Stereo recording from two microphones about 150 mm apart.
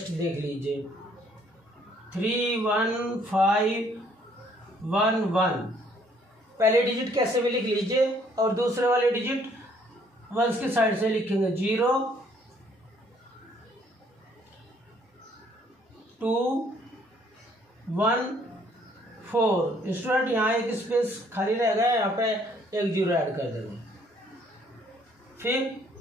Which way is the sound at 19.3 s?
15° right (ahead or behind).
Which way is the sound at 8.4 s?
20° right (ahead or behind).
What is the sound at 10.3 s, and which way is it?
A man's voice, 15° right (ahead or behind).